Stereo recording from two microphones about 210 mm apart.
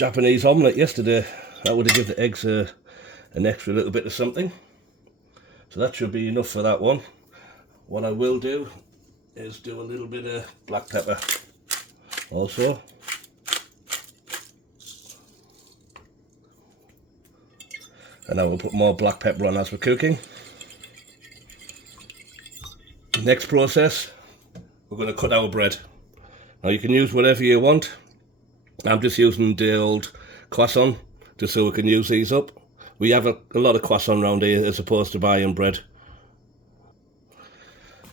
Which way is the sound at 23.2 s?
60° right (ahead or behind).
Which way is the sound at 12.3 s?
60° right (ahead or behind).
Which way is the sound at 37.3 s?
50° right (ahead or behind).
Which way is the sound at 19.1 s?
55° right (ahead or behind).